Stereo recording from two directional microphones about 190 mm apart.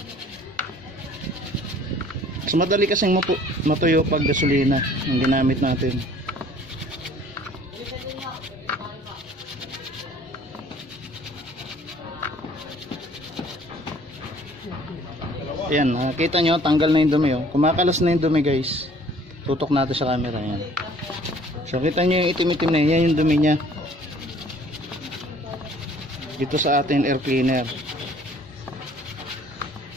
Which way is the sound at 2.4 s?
45° right (ahead or behind).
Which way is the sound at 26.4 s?
45° right (ahead or behind).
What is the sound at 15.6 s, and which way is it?
Speech, 40° right (ahead or behind).